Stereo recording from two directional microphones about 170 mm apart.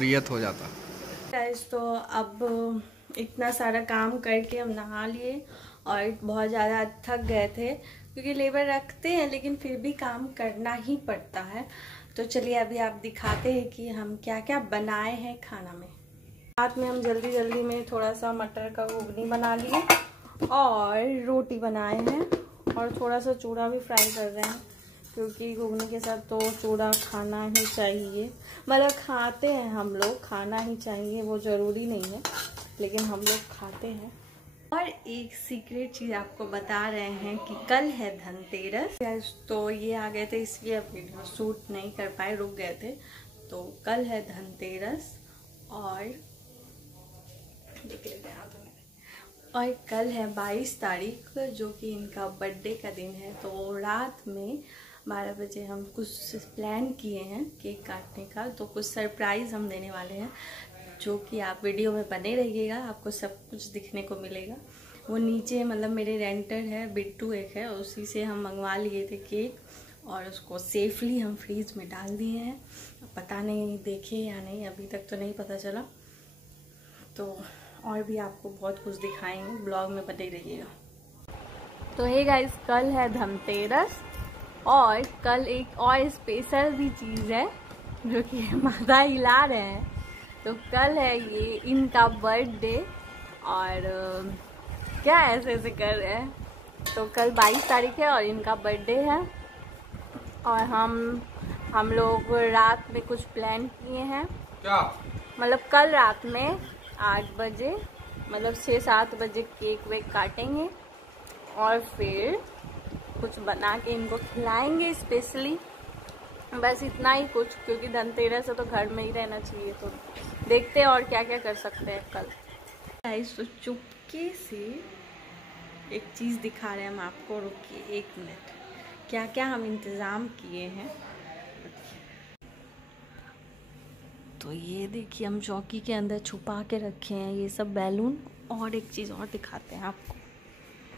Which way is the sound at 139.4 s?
15° left (ahead or behind).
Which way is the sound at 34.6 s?
Centre (ahead or behind).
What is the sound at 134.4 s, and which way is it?
A woman's voice, 10° left (ahead or behind).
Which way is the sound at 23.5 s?
15° right (ahead or behind).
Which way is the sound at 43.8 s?
Centre (ahead or behind).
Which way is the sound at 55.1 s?
5° right (ahead or behind).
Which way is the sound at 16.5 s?
15° right (ahead or behind).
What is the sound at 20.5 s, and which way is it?
Speech, 15° right (ahead or behind).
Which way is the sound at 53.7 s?
Centre (ahead or behind).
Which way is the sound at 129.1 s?
Centre (ahead or behind).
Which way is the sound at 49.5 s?
Centre (ahead or behind).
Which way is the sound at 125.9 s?
Centre (ahead or behind).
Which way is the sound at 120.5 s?
10° right (ahead or behind).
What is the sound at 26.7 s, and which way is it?
Dishes, 15° right (ahead or behind).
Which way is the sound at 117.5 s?
10° right (ahead or behind).